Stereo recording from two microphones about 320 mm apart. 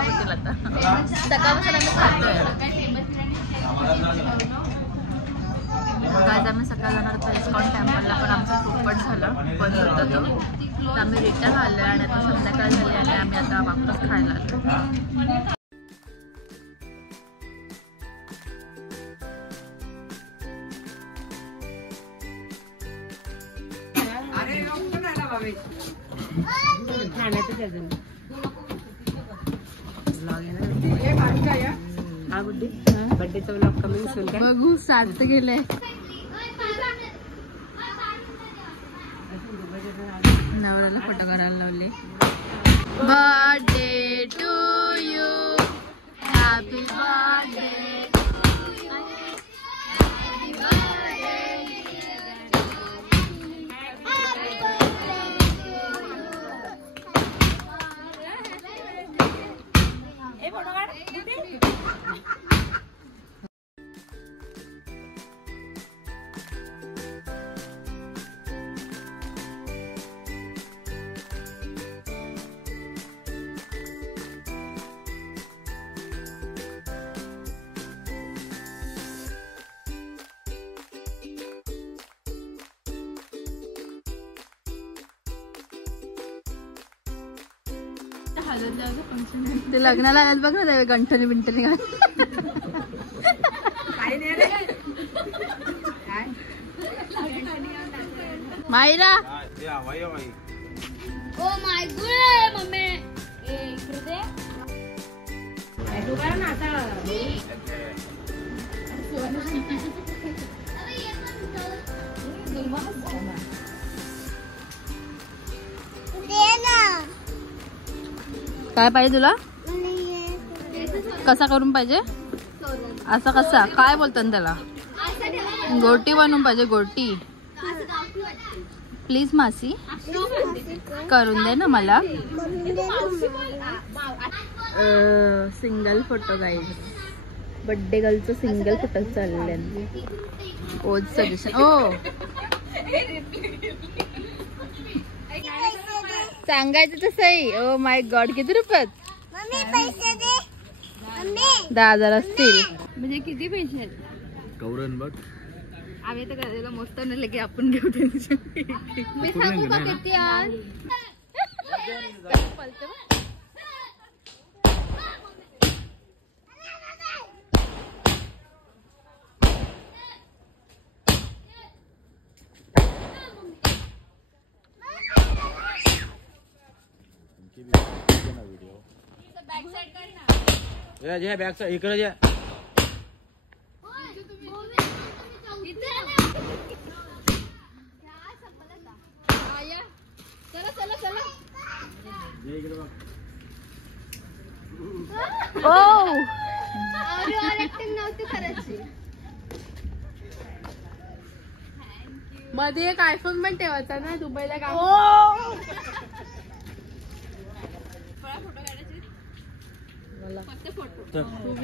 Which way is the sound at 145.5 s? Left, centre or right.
Centre.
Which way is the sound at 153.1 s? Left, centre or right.
Right.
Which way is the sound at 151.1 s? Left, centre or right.
Centre.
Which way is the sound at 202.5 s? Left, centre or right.
Centre.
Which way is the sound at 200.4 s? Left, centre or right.
Centre.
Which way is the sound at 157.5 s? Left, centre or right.
Centre.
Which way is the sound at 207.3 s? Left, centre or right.
Centre.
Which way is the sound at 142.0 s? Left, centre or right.
Right.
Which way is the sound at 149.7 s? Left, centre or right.
Centre.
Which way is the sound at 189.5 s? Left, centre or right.
Right.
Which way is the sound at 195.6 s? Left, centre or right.
Centre.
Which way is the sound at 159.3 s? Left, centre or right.
Left.